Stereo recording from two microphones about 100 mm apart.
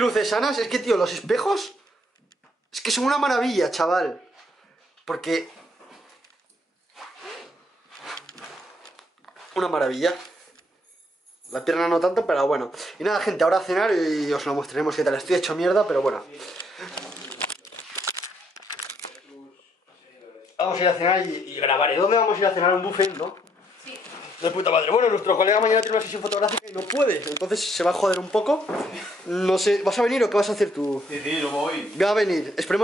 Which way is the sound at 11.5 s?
Centre (ahead or behind).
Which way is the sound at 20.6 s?
90° left.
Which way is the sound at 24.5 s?
80° left.